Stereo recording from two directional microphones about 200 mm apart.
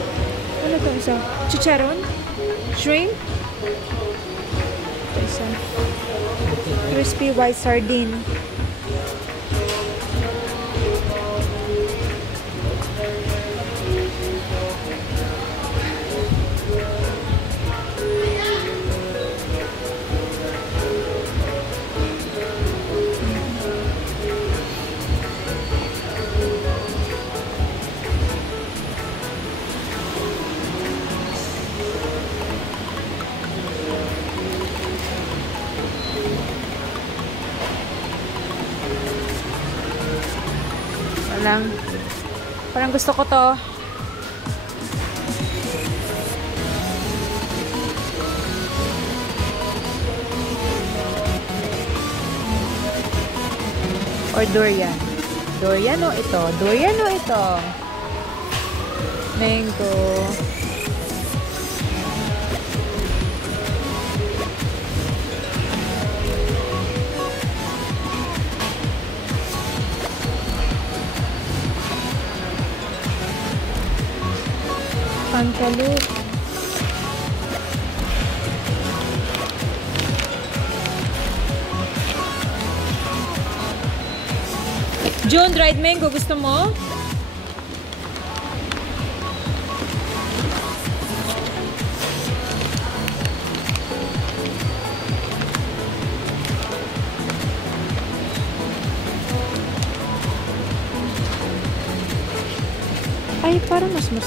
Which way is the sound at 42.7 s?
15° right (ahead or behind).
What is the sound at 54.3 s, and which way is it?
Speech, 15° right (ahead or behind).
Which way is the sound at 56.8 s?
Centre (ahead or behind).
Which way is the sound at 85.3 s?
30° right (ahead or behind).